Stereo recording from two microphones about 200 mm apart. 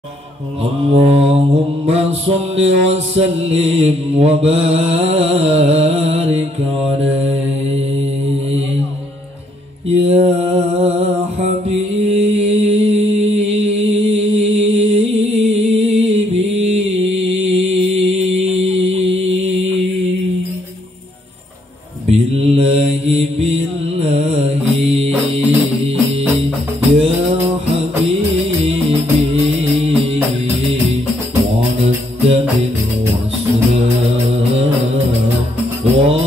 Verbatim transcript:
اللهم صل وسلم وبارك عليه يا حبيبي بالله بالله يا حبيبي وعلى الدم والسلام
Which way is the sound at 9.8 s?
35° right (ahead or behind).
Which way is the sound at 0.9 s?
30° right (ahead or behind).